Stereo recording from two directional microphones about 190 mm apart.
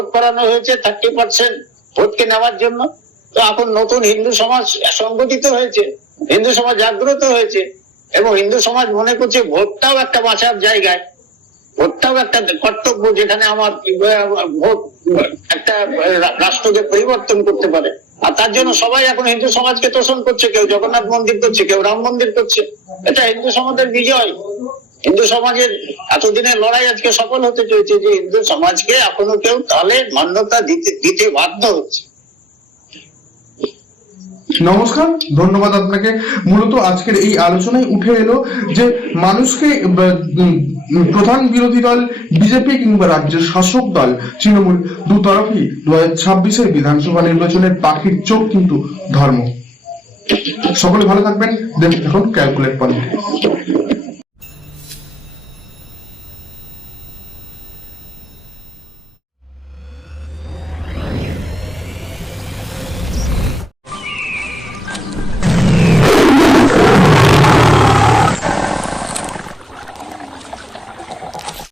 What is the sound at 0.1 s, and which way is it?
A man's voice, 45° right (ahead or behind).